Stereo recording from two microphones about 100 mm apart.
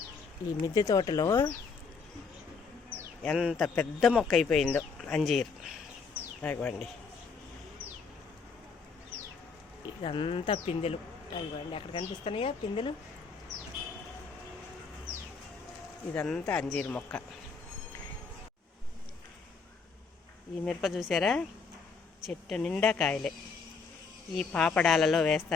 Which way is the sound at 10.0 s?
65° left (ahead or behind).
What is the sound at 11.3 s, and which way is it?
Speech, 65° left (ahead or behind).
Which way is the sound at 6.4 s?
15° left (ahead or behind).